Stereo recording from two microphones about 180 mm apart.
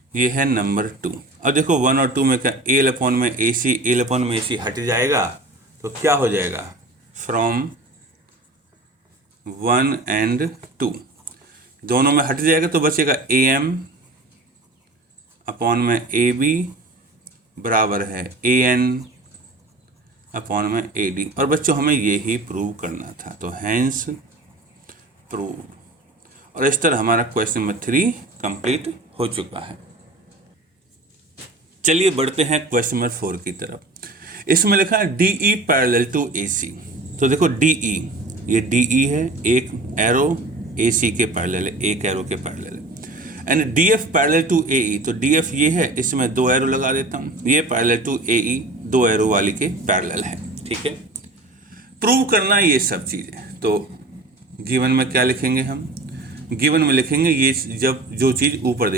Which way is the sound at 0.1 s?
50° right (ahead or behind).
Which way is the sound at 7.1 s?
45° right (ahead or behind).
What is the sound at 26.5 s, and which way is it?
Speech, 50° right (ahead or behind).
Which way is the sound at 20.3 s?
50° right (ahead or behind).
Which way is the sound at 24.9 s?
50° right (ahead or behind).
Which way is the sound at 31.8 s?
40° right (ahead or behind).